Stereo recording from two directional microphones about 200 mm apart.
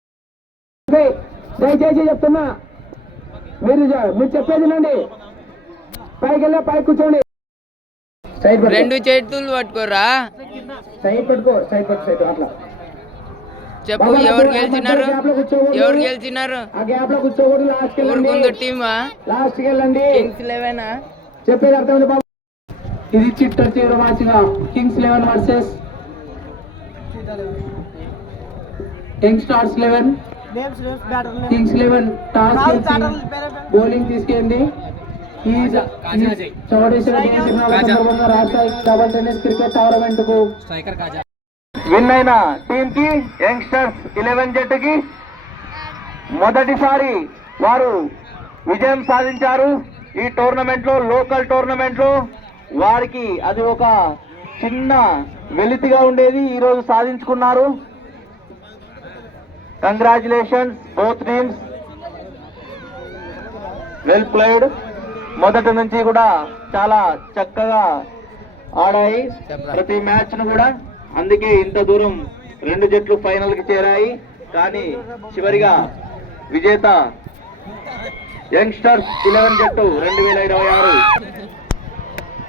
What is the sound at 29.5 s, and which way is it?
A woman's voice, 50° left (ahead or behind).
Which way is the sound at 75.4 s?
55° left (ahead or behind).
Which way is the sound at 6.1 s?
10° right (ahead or behind).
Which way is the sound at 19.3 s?
45° left (ahead or behind).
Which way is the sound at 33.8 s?
50° left (ahead or behind).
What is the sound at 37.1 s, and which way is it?
Speech, 30° left (ahead or behind).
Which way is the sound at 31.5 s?
50° left (ahead or behind).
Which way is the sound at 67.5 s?
10° left (ahead or behind).